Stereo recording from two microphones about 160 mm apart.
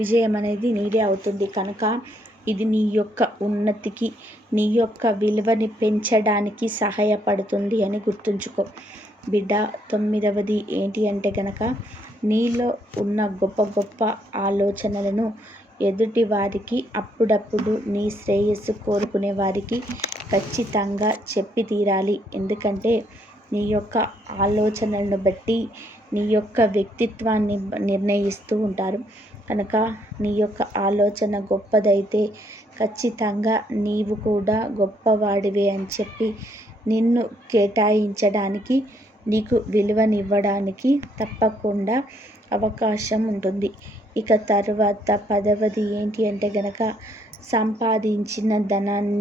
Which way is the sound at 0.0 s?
15° right (ahead or behind).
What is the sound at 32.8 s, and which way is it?
A woman's voice, 20° right (ahead or behind).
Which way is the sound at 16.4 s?
15° right (ahead or behind).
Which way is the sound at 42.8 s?
20° right (ahead or behind).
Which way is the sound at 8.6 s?
45° right (ahead or behind).